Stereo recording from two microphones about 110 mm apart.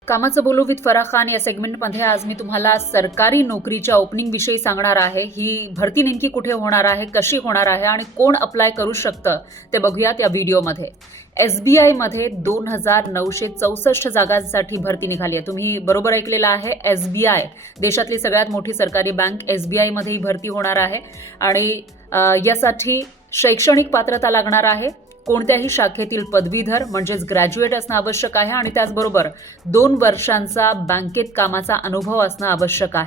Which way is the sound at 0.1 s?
25° left (ahead or behind).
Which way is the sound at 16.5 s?
25° left (ahead or behind).